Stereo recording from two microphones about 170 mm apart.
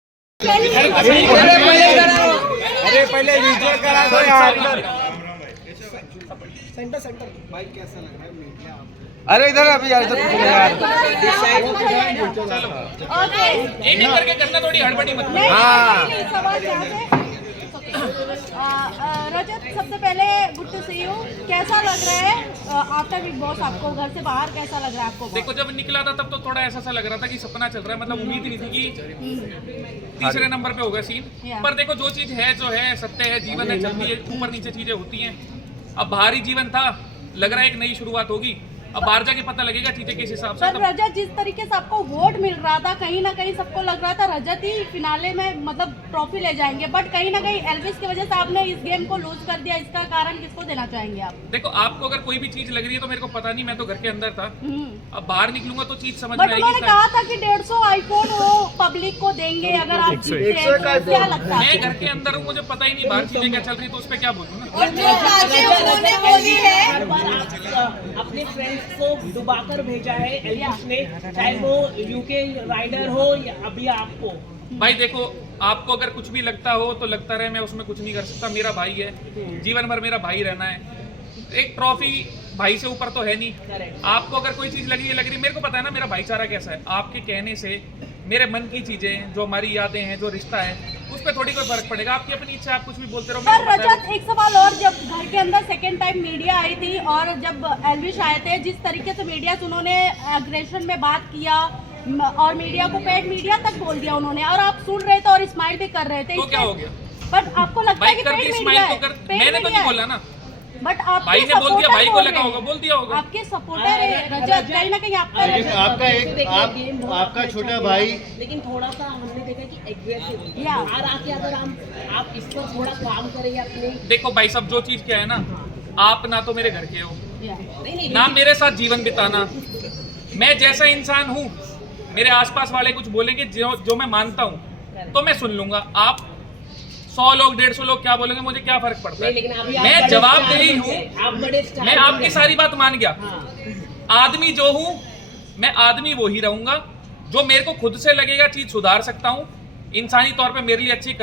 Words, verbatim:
अरे पहले विजुअल करा दो यार। सेंटर सेंटर भाई कैसा लग रहा है मीडिया आपको? अरे इधर अभी यार इधर यार ओके एक एक करके करना, थोड़ी हड़बड़ी मत। हां रजत, सबसे पहले गुड टू सी यू। कैसा लग रहा है आफ्टर बिग बॉस? आपको घर से बाहर कैसा लग रहा है आपको? देखो जब निकला था तब तो थोड़ा ऐसा सा लग रहा था कि सपना चल रहा है, मतलब उम्मीद नहीं थी कि तीसरे नंबर पे होगा सीन। पर देखो जो चीज है जो है सत्य है, जीवन है, चलती है, ऊपर नीचे चीजें होती हैं। अब बाहरी जीवन था, लग रहा है एक नई शुरुआत होगी, अब बाहर जाके पता लगेगा चीजें किस हिसाब से। पर रजत, जिस तरीके से आपको वोट मिल रहा था, कहीं ना कहीं सबको लग रहा था रजत ही फिनाले में मतलब ट्रॉफी ले जाएंगे, बट कहीं ना कहीं एल्विस की वजह से आपने इस गेम को लूज कर दिया। इसका कारण किसको देना चाहेंगे आप? देखो आपको अगर कोई भी चीज लग रही है तो मेरे को पता नहीं, मैं तो घर के अंदर था, अब बाहर निकलूंगा तो चीज समझ में आएगी। उन्होंने कहा था कि डेढ़ सौ आईफोन वो पब्लिक को देंगे अगर आप जीतते हैं, क्या लगता है? मैं घर के अंदर हूँ, मुझे पता ही नहीं बाहर चीजें क्या चल रही, तो उस पर क्या बोलूँ ना। अपने फ्रेंड्स को डुबा कर भेजा है एल्विस ने, चाहे वो यूके राइडर हो या अभी आपको। भाई देखो, आपको अगर कुछ भी लगता हो तो लगता रहे, मैं उसमें कुछ नहीं कर सकता। मेरा भाई है, जीवन भर मेरा भाई रहना है। एक ट्रॉफी भाई से ऊपर तो है नहीं। आपको अगर कोई चीज लगी है लग रही, मेरे को पता है ना मेरा भाईचारा कैसा है। आपके कहने से मेरे मन की चीजें, जो हमारी यादें हैं, जो रिश्ता है, उस पर थोड़ी कोई फर्क पड़ेगा। आपकी अपनी इच्छा, आप कुछ भी बोलते रहो। पर रजत, एक सवाल और, जब घर के अंदर सेकंड टाइम मीडिया आई थी और जब एल्विस आए थे, जिस तरीके से मीडिया से उन्होंने एग्रेशन में बात किया और मीडिया को पेड मीडिया तक बोल दिया उन्होंने, और आप सुन रहे थे और स्माइल भी कर रहे थे, तो क्या हो गया? बट आपको लगता है कि पेड मीडिया है? मैंने तो नहीं बोला ना, बट आप भाई ने बोल दिया, भाई को लगा होगा, बोल दिया होगा। आपके सपोर्टर है रजत, कहीं ना कहीं आपका आपका एक आप, आपका छोटा भाई, लेकिन थोड़ा सा हमने देखा कि एग्रेसिव या और आके अगर हम आप इस पर थोड़ा काम करें अपने। देखो भाई साहब, जो चीज क्या है ना, आप ना तो मेरे घर के हो, ना मेरे साथ जीवन बिताना। मैं जैसा इंसान हूँ, मेरे आसपास वाले कुछ बोलेंगे जो जो मैं मानता हूँ तो मैं सुन लूंगा। आप सौ लोग डेढ़ सौ लोग क्या बोलेंगे, मुझे क्या फर्क पड़ता है? मैं जवाब दे ही हूँ, मैं आपकी सारी बात मान गया। आदमी जो हूँ मैं आदमी वो ही रहूंगा। जो मेरे को खुद से लगेगा चीज सुधार सकता हूँ, इंसानी तौर पे मेरे लिए अच्छी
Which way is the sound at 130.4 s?
25° left (ahead or behind).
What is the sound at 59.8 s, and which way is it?
Speech, 15° left (ahead or behind).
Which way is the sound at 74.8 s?
25° left (ahead or behind).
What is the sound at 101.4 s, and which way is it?
A woman's voice, 15° left (ahead or behind).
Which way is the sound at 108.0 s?
20° left (ahead or behind).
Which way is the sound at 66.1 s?
65° left (ahead or behind).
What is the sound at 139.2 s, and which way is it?
A man's voice, 50° right (ahead or behind).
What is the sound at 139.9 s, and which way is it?
A man's voice, 20° left (ahead or behind).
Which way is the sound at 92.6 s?
15° left (ahead or behind).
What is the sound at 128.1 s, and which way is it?
A woman's voice, 25° left (ahead or behind).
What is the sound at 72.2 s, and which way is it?
A woman's voice, 60° right (ahead or behind).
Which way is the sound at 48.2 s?
15° left (ahead or behind).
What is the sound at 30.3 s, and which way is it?
A man's voice, 25° left (ahead or behind).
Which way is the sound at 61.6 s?
25° left (ahead or behind).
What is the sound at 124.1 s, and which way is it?
A woman's voice, 25° left (ahead or behind).